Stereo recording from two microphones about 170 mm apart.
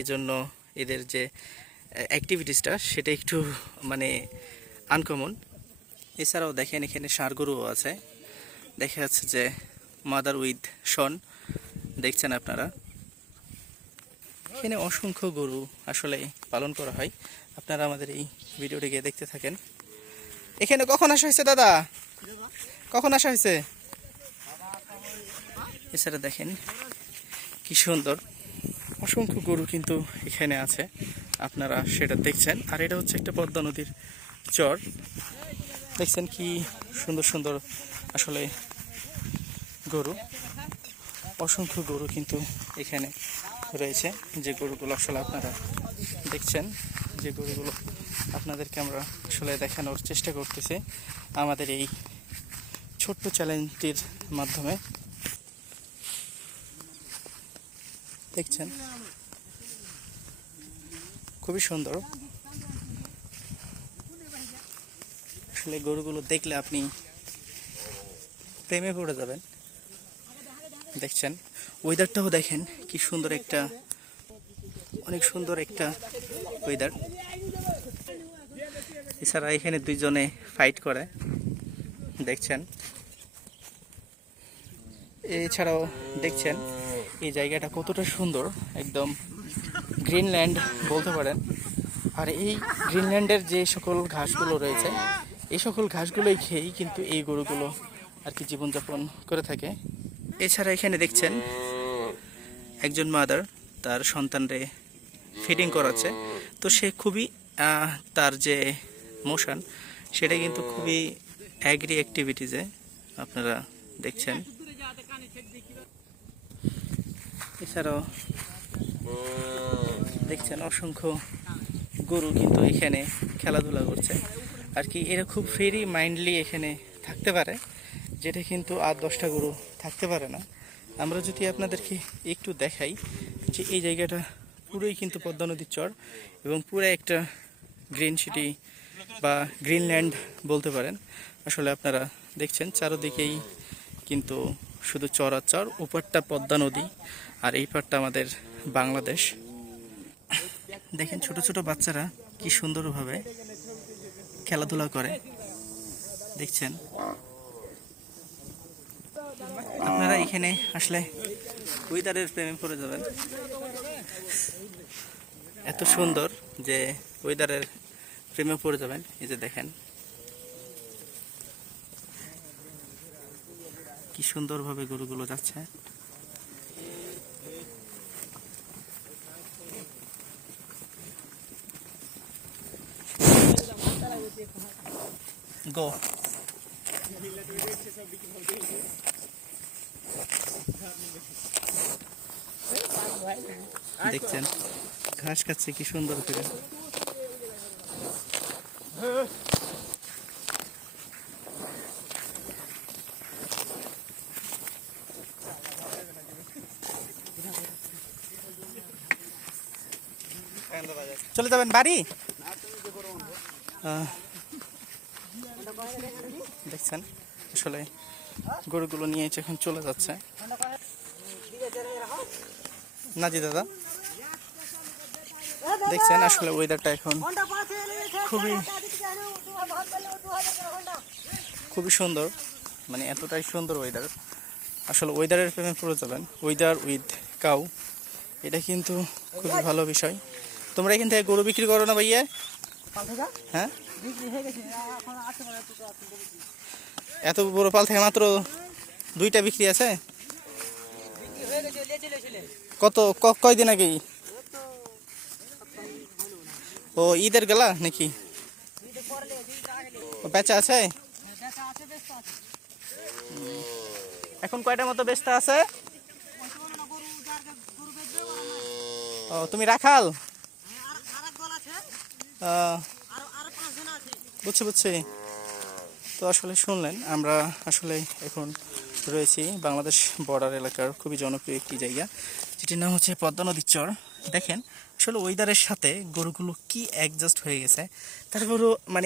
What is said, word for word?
এই জন্য এদের যে অ্যাক্টিভিটিসটা সেটা একটু মানে আনকমন। এছাড়াও দেখেন এখানে ষাঁড় গরুও আছে, দেখা যাচ্ছে যে মাদার উইথ সন, দেখছেন আপনারা। এখানে অসংখ্য গরু আসলে পালন করা হয়, আপনারা আমাদের এই ভিডিওটিকে দেখতে থাকেন। এখানে কখন আসা হয়েছে দাদা, কখন আসা হয়েছে? এছাড়া দেখেন কি সুন্দর অসংখ্য গরু কিন্তু এখানে আছে, আপনারা সেটা দেখছেন। আর এটা হচ্ছে একটা পদ্মা নদীর চর, দেখছেন কি সুন্দর সুন্দর আসলে গরু, অসংখ্য গরু কিন্তু এখানে রয়েছে। যে গরুগুলো আসলে আপনারা দেখছেন, যে গরুগুলো আপনাদেরকে আমরা আসলে দেখানোর চেষ্টা করতেছি আমাদের এই ছোট্ট চ্যালেঞ্জটির মাধ্যমে। দেখছেন খুবই সুন্দর, আসলে গরুগুলো দেখলে আপনি প্রেমে পড়ে যাবেন। দেখছেন ওয়েদারটাও দেখেন কি সুন্দর, একটা অনেক সুন্দর একটা ওয়েদার। এছাড়া এখানে দুইজনে ফাইট করে, দেখছেন। এছাড়াও দেখছেন এই জায়গাটা কতটা সুন্দর, একদম গ্রিনল্যান্ড বলতে পারেন। আর এই গ্রিনল্যান্ডের যে সকল ঘাসগুলো রয়েছে, এই সকল ঘাসগুলোই খেয়েই কিন্তু এই গরুগুলো আর কি জীবনযাপন করে থাকে। এছাড়া এখানে দেখছেন একজন মাদার তার সন্তানরে ফিডিং করাচ্ছে, তো সে খুবই তার যে মোশন সেটা কিন্তু খুবই অ্যাগ্রি অ্যাক্টিভিটিজে, আপনারা দেখছেন। এছাড়াও দেখছেন অসংখ্য গরু কিন্তু এখানে খেলাধুলা করছে আর কি। এরা খুব ফ্রি মাইন্ডলি এখানে থাকতে পারে, যেটা কিন্তু আর দশটা গরু থাকতে পারে না। আমরা যদি আপনাদেরকে একটু দেখাই যে এই জায়গাটা পুরোই কিন্তু পদ্মা নদীর চর এবং পুরো একটা গ্রিন সিটি বা গ্রিনল্যান্ড বলতে পারেন। আসলে আপনারা দেখছেন চারদিকেই কিন্তু শুধু চর আর চর, ওপারটা পদ্মা নদী আর এই পারটা আমাদের বাংলাদেশ। দেখেন ছোট ছোট বাচ্চারা কি সুন্দরভাবে খেলাধুলা করে, দেখছেন। আপনারা এখানে আসলে ওয়েদারের প্রেমে পড়ে যাবেন, এত সুন্দর যে ওয়েদারের প্রেমে পড়ে যাবেন। এই যে দেখেন কি সুন্দরভাবে গরুগুলো যাচ্ছে। গো দেখছেন ঘাস খাচ্ছে কি সুন্দর করে। চলে যাবেন বাড়ি, দেখছেন আসলে গরুগুলো নিয়ে এখন চলে যাচ্ছে। না জি দাদা, দেখছেন আসলে ওয়েদারটা এখন খুবই খুবই সুন্দর, মানে এতটাই সুন্দর ওয়েদার। আসলে ওয়েদারের প্রেমে পড়ে যাবেন। ওয়েদার উইথ কাউ, এটা কিন্তু খুবই ভালো বিষয়। তোমরা এখান থেকে গরু বিক্রি করো না ভাইয়া? হ্যাঁ, এত বড় পাল থেকে মাত্র দুইটা বিক্রি আছে। কত কয়দিন আগে? ও ঈদের গেলা নাকি? বেচা আছে এখন? কয়টার মতো বেচতে আছে? ও তুমি রাখাল? বুঝছি বুঝছি। তো আসলে শুনলেন, আমরা আসলে এখন রয়েছি বাংলাদেশ বর্ডার এলাকার খুবই জনপ্রিয় একটি জায়গা, যেটির নাম হচ্ছে পদ্মা নদীর চর। দেখেন আসলে ওয়েদারের সাথে গরুগুলো কি অ্যাডজাস্ট হয়ে গেছে, তারপরও মানে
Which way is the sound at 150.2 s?
10° right (ahead or behind).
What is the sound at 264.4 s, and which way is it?
Speech, 5° right (ahead or behind).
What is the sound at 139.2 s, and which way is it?
Speech, centre (ahead or behind).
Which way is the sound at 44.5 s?
10° right (ahead or behind).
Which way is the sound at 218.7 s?
5° right (ahead or behind).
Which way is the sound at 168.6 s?
10° right (ahead or behind).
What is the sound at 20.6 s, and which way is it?
Speech, centre (ahead or behind).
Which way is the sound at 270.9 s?
40° left (ahead or behind).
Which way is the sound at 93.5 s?
15° right (ahead or behind).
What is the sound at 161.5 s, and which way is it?
Speech, 20° right (ahead or behind).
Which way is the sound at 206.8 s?
40° right (ahead or behind).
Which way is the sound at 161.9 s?
5° left (ahead or behind).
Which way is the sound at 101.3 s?
30° left (ahead or behind).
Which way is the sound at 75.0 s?
10° right (ahead or behind).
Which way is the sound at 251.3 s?
55° left (ahead or behind).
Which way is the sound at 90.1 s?
5° right (ahead or behind).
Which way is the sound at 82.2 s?
Centre (ahead or behind).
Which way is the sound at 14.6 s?
5° right (ahead or behind).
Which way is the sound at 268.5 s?
25° left (ahead or behind).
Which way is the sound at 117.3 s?
5° right (ahead or behind).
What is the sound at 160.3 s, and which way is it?
Speech, centre (ahead or behind).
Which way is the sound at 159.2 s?
35° right (ahead or behind).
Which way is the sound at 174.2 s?
Centre (ahead or behind).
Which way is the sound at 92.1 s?
10° right (ahead or behind).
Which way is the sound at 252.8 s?
5° left (ahead or behind).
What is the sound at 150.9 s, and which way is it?
A man's voice, 10° right (ahead or behind).